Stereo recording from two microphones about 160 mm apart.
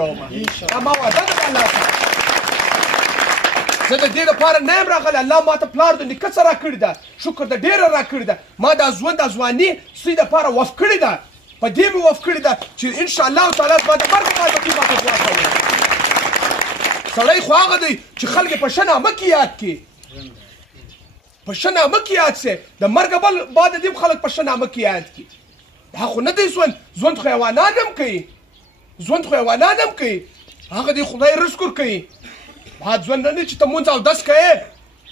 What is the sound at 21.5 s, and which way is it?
A man's voice, 30° left (ahead or behind).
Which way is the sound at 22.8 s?
Centre (ahead or behind).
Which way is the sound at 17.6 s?
30° left (ahead or behind).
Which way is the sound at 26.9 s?
25° left (ahead or behind).